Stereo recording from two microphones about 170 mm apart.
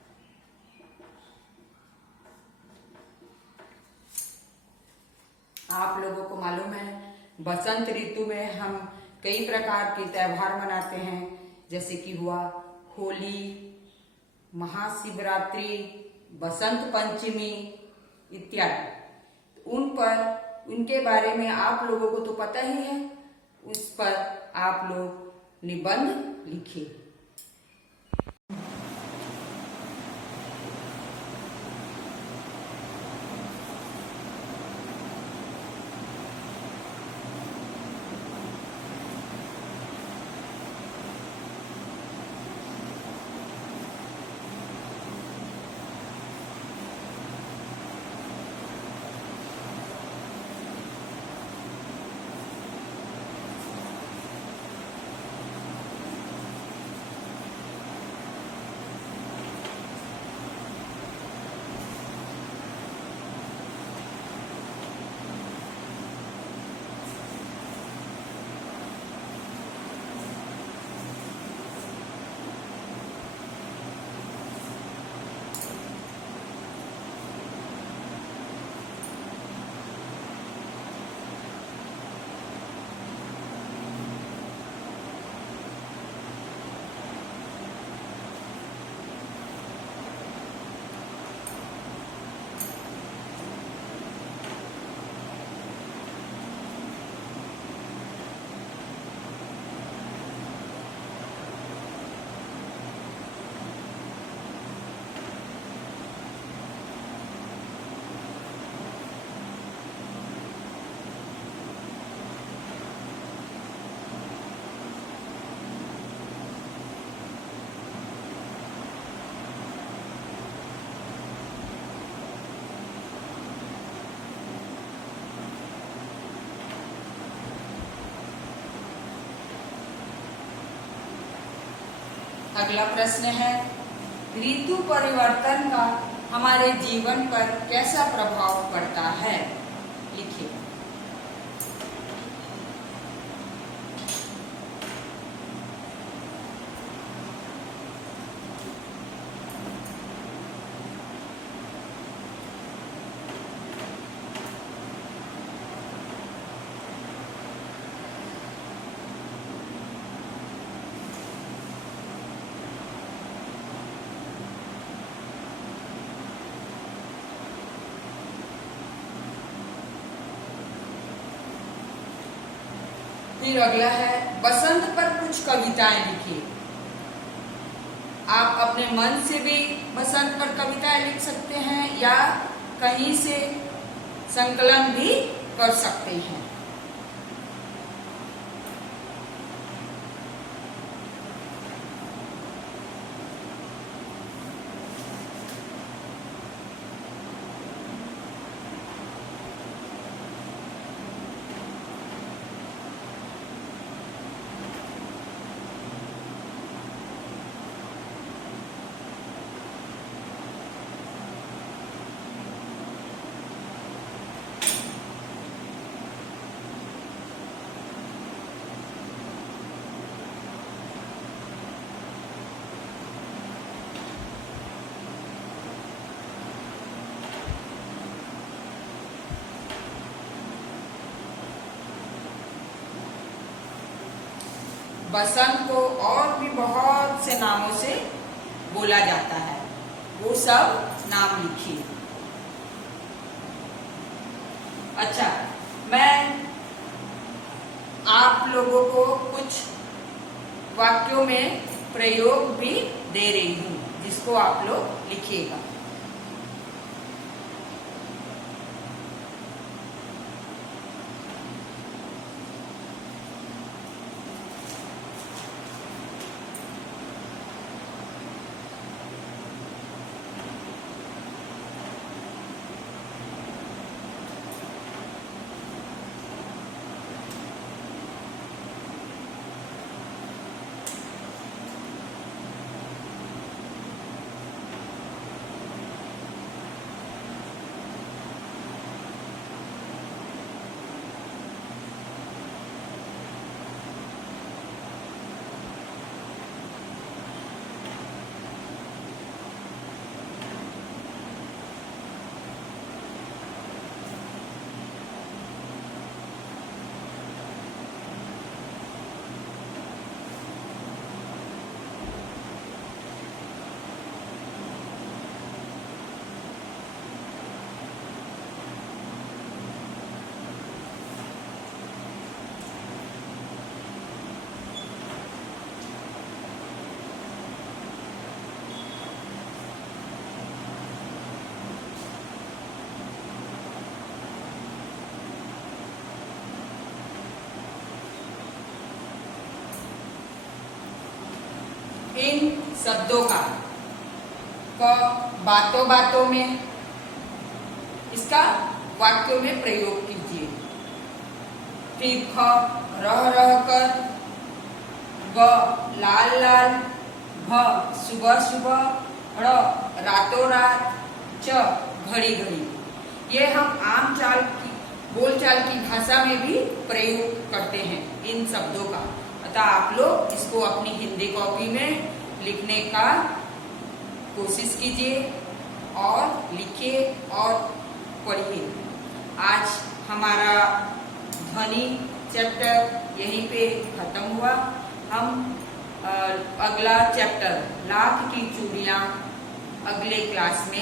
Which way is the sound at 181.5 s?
15° left (ahead or behind).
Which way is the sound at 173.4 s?
20° left (ahead or behind).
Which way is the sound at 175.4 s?
20° left (ahead or behind).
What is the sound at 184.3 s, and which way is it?
A woman's voice, 15° left (ahead or behind).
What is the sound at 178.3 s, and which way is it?
A woman's voice, 15° left (ahead or behind).